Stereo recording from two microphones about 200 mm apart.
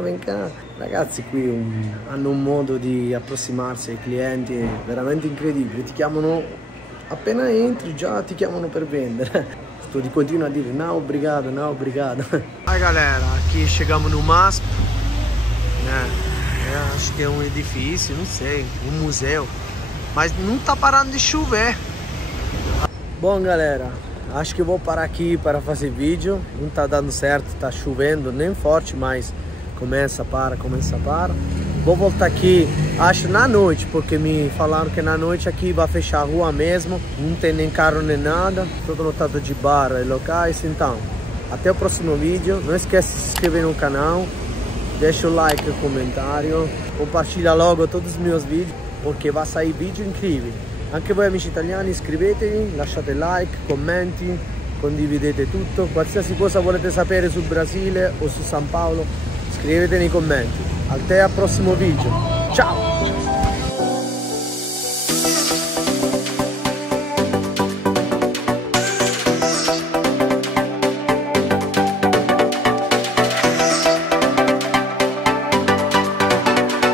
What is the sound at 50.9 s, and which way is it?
Speech, 10° right (ahead or behind).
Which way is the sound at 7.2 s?
5° right (ahead or behind).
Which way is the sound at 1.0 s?
5° right (ahead or behind).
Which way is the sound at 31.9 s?
10° right (ahead or behind).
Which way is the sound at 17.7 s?
10° left (ahead or behind).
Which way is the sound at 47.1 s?
10° right (ahead or behind).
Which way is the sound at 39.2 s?
10° right (ahead or behind).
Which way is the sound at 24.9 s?
5° right (ahead or behind).